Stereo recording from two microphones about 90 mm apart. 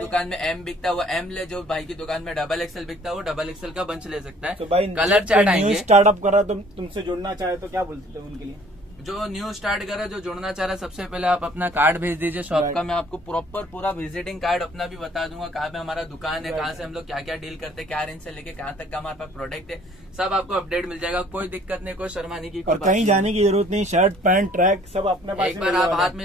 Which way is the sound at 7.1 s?
45° right (ahead or behind).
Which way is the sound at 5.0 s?
5° right (ahead or behind).